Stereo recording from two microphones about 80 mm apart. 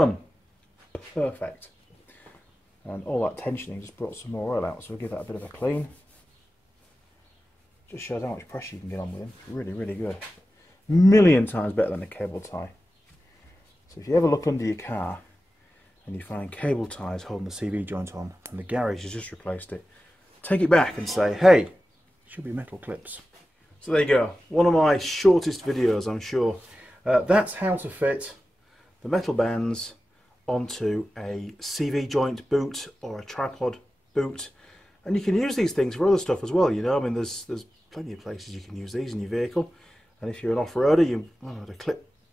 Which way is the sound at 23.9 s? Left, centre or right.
Centre.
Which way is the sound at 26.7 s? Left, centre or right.
Centre.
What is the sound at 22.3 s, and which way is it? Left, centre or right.
Speech, right.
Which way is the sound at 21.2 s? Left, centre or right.
Centre.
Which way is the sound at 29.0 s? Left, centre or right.
Centre.